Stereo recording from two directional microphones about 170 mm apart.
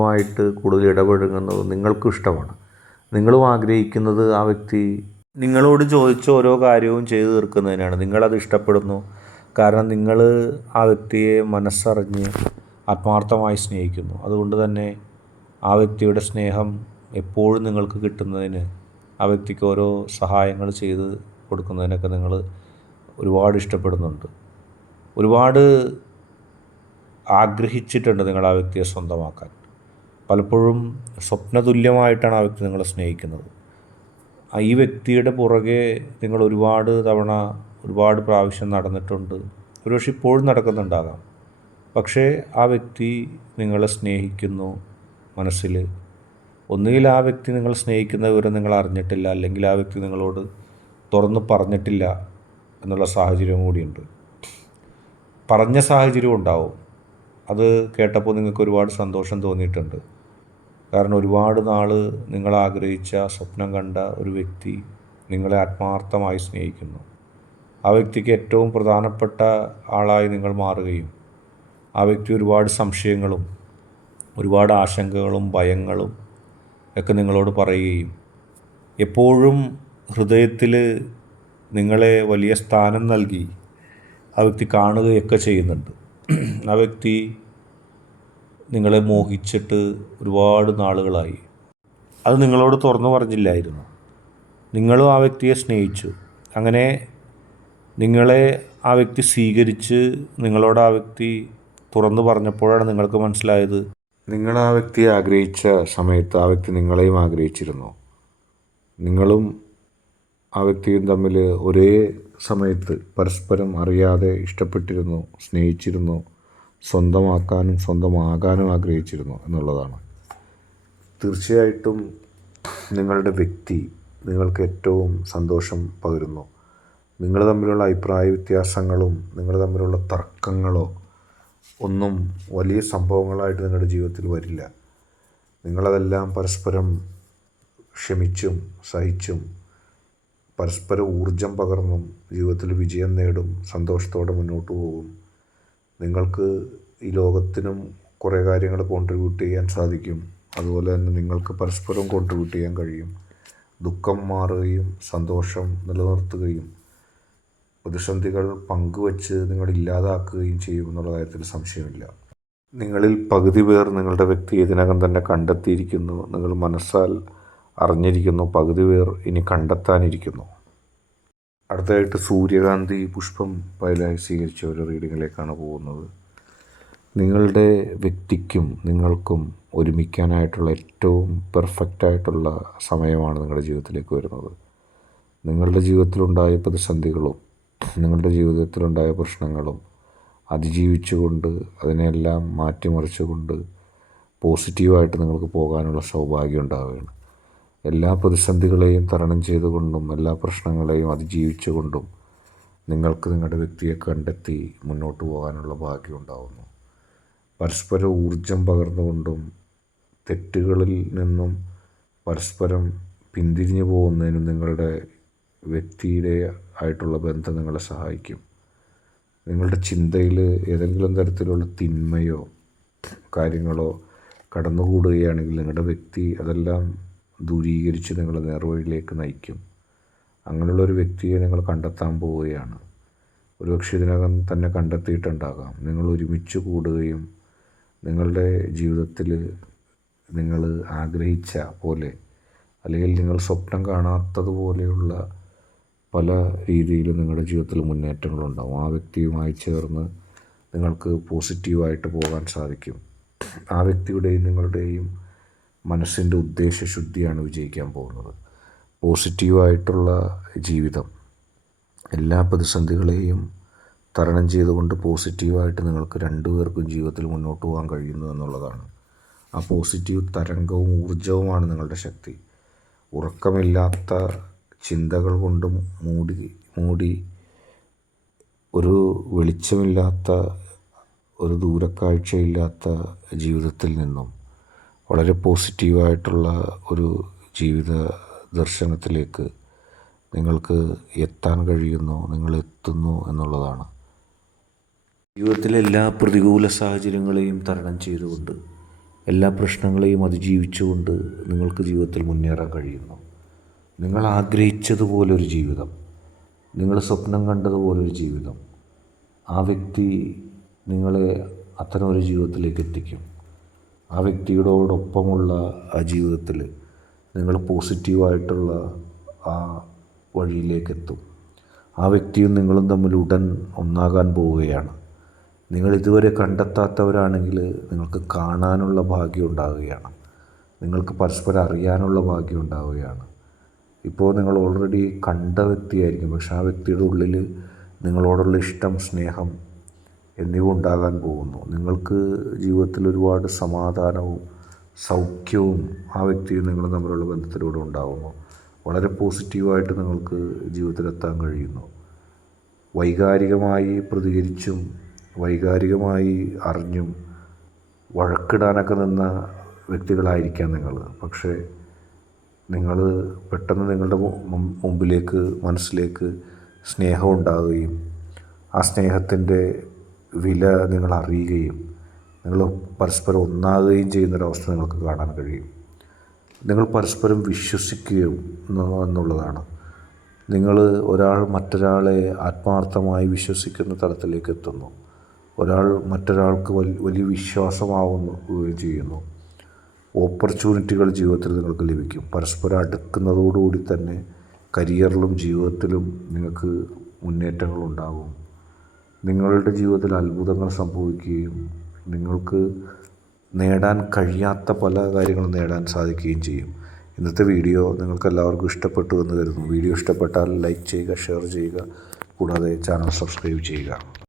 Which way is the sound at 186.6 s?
65° right (ahead or behind).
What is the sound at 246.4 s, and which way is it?
Speech, 40° right (ahead or behind).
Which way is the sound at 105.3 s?
60° right (ahead or behind).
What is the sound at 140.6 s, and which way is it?
Speech, 5° right (ahead or behind).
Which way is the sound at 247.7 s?
25° right (ahead or behind).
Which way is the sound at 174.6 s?
5° right (ahead or behind).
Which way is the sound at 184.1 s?
35° right (ahead or behind).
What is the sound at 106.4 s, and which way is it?
Speech, 55° right (ahead or behind).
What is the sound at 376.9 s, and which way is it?
Speech, 25° right (ahead or behind).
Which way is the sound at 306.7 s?
25° right (ahead or behind).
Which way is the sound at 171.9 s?
5° right (ahead or behind).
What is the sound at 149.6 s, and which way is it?
Speech, 10° left (ahead or behind).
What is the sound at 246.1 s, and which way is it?
Speech, 55° right (ahead or behind).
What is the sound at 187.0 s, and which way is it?
Speech, 40° right (ahead or behind).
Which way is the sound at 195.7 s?
45° right (ahead or behind).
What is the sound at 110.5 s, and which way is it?
Speech, 60° right (ahead or behind).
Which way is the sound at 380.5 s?
30° right (ahead or behind).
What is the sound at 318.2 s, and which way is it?
A man's voice, 30° right (ahead or behind).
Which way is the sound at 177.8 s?
55° right (ahead or behind).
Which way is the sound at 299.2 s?
50° right (ahead or behind).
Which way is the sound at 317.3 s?
30° right (ahead or behind).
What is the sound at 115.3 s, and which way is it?
Speech, 65° right (ahead or behind).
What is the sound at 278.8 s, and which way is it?
Speech, 30° right (ahead or behind).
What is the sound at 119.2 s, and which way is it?
Speech, 40° right (ahead or behind).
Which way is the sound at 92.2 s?
35° right (ahead or behind).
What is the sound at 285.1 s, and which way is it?
Speech, 55° right (ahead or behind).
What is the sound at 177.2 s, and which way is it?
Speech, 30° right (ahead or behind).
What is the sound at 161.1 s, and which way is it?
Speech, 10° right (ahead or behind).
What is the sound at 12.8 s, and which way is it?
Speech, 35° right (ahead or behind).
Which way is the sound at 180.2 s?
40° right (ahead or behind).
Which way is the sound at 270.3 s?
10° right (ahead or behind).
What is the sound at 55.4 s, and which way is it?
Speech, 40° right (ahead or behind).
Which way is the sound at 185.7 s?
60° right (ahead or behind).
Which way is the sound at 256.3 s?
25° right (ahead or behind).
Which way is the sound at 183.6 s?
65° right (ahead or behind).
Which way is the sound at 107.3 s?
60° right (ahead or behind).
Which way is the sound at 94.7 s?
45° right (ahead or behind).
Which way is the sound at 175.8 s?
60° right (ahead or behind).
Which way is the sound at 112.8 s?
40° right (ahead or behind).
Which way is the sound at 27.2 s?
40° right (ahead or behind).